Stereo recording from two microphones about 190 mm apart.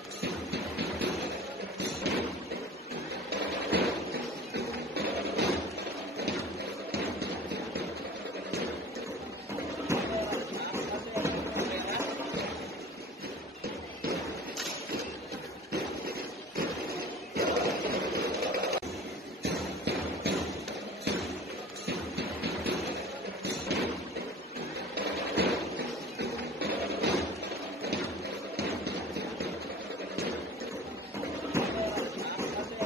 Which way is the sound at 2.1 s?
60° right (ahead or behind).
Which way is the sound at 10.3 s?
15° right (ahead or behind).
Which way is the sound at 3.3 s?
60° right (ahead or behind).